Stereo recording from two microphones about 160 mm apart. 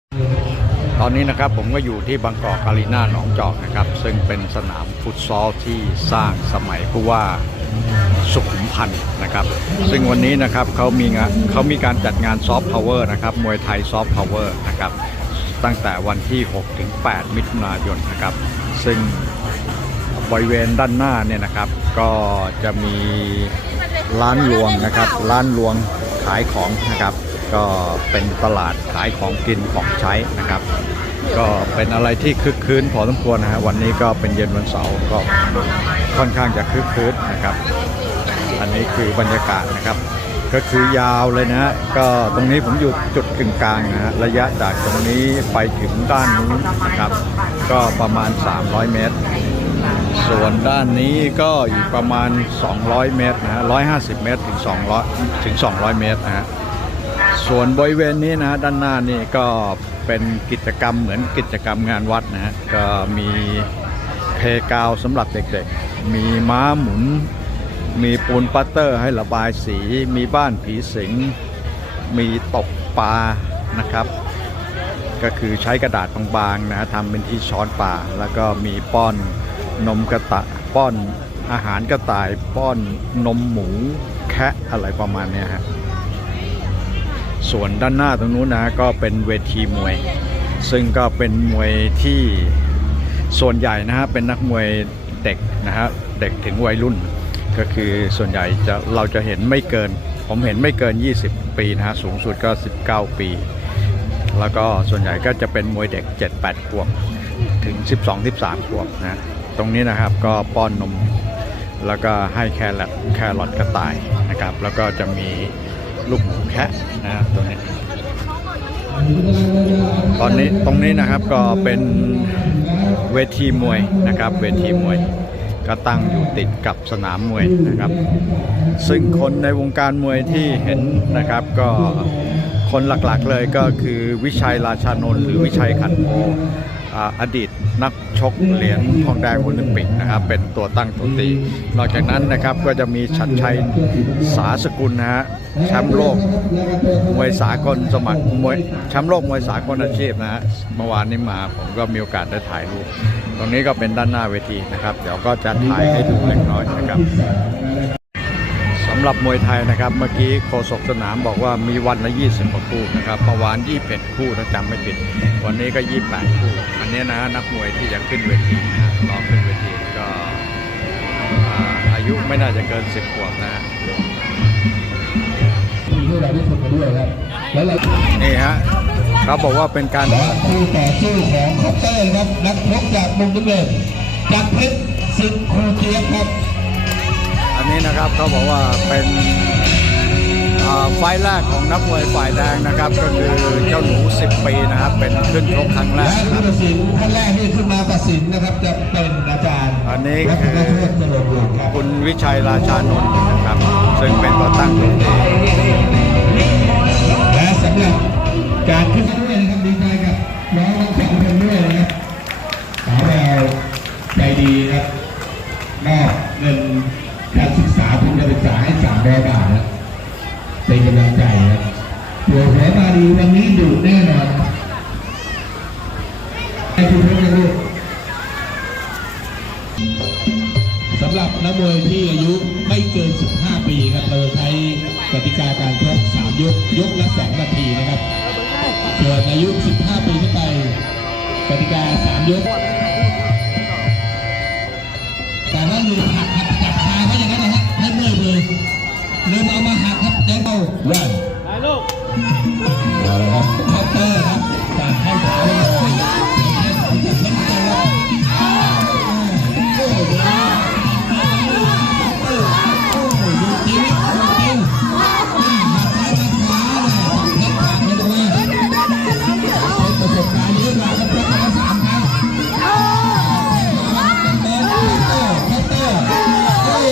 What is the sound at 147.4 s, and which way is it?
Speech, 10° right (ahead or behind).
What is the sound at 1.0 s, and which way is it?
Speech, 10° right (ahead or behind).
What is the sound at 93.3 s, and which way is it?
Speech, 10° right (ahead or behind).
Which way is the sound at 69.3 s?
10° right (ahead or behind).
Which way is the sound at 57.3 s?
5° right (ahead or behind).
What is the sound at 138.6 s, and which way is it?
A man's voice, 15° right (ahead or behind).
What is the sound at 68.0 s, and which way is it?
Speech, 10° right (ahead or behind).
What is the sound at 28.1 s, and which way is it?
Speech, 10° right (ahead or behind).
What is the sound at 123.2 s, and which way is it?
Speech, 10° right (ahead or behind).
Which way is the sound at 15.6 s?
5° right (ahead or behind).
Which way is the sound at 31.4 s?
Centre (ahead or behind).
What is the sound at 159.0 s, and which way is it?
Speech, 10° right (ahead or behind).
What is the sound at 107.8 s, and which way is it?
Speech, 15° right (ahead or behind).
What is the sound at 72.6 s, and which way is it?
Speech, 10° right (ahead or behind).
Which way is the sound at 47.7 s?
10° right (ahead or behind).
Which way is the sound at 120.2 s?
10° right (ahead or behind).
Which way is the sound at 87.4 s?
10° right (ahead or behind).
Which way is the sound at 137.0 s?
10° right (ahead or behind).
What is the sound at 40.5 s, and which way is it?
Speech, 15° right (ahead or behind).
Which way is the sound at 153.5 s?
10° right (ahead or behind).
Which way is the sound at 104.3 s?
10° right (ahead or behind).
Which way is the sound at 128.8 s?
20° right (ahead or behind).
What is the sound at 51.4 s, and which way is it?
Speech, 10° left (ahead or behind).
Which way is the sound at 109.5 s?
15° right (ahead or behind).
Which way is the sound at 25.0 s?
20° right (ahead or behind).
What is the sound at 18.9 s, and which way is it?
Speech, 15° right (ahead or behind).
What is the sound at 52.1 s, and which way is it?
Speech, 10° right (ahead or behind).